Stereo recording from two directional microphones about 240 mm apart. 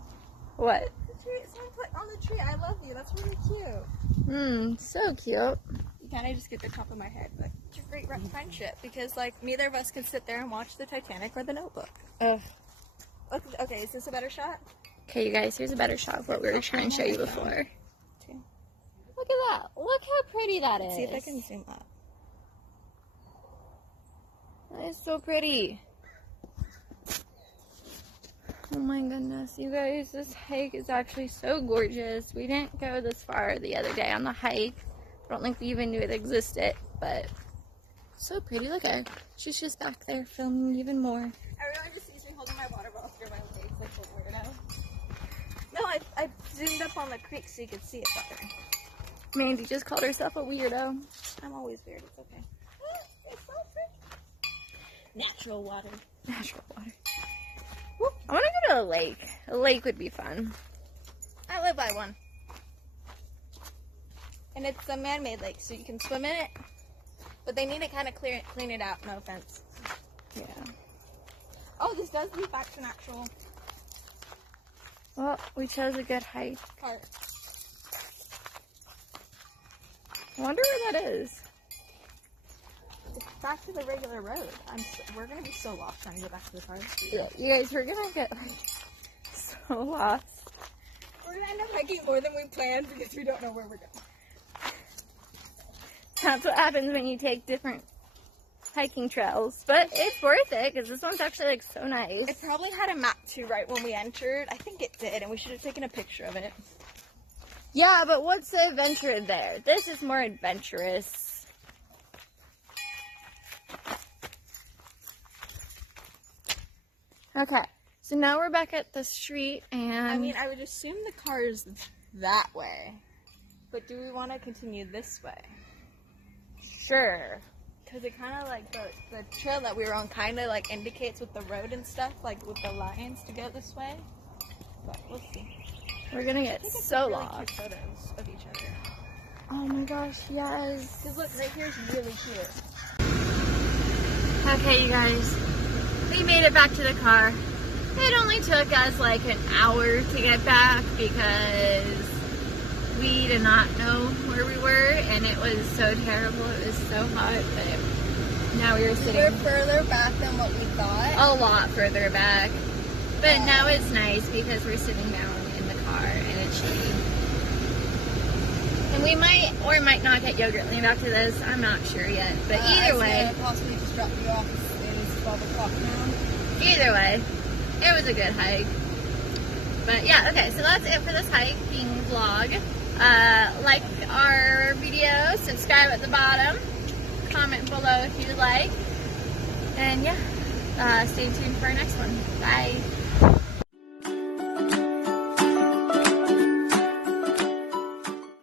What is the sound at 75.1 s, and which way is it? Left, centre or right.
Speech, centre.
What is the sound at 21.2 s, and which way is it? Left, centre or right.
Speech, right.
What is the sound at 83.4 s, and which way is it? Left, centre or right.
Speech, centre.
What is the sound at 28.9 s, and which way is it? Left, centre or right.
Speech, centre.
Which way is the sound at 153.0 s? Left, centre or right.
Right.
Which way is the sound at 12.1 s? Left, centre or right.
Left.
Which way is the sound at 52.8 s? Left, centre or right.
Left.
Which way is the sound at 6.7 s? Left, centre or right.
Left.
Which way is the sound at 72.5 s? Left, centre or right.
Right.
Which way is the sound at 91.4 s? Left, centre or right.
Right.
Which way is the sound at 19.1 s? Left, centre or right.
Centre.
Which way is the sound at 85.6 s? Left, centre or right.
Centre.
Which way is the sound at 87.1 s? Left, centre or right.
Centre.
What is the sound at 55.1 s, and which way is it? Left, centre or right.
Speech, left.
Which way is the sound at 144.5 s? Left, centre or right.
Centre.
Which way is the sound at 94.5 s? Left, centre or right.
Centre.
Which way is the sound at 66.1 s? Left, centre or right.
Centre.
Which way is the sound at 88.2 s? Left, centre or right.
Centre.